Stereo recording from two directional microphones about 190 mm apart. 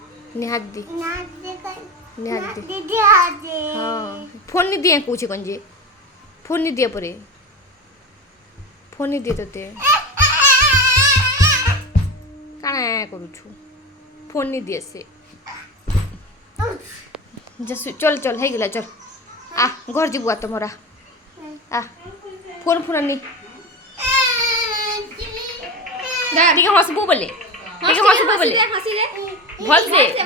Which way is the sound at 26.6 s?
10° left (ahead or behind).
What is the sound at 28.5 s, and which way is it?
A woman's voice, 25° right (ahead or behind).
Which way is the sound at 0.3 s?
15° left (ahead or behind).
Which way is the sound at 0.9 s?
15° right (ahead or behind).